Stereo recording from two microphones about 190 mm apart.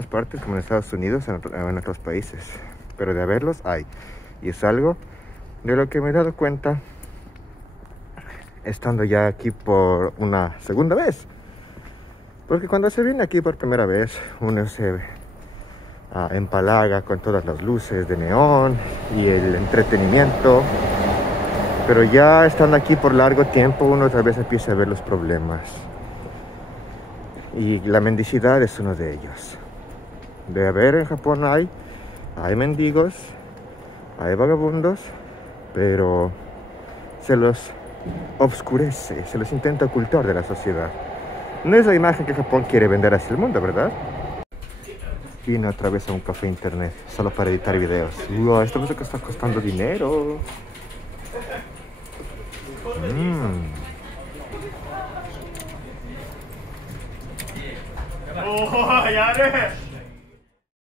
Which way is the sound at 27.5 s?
25° left (ahead or behind).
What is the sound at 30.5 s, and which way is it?
Speech, 20° left (ahead or behind).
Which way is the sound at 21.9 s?
20° left (ahead or behind).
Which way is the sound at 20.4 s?
20° left (ahead or behind).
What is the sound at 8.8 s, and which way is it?
Speech, 10° left (ahead or behind).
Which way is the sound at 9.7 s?
15° left (ahead or behind).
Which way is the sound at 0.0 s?
10° left (ahead or behind).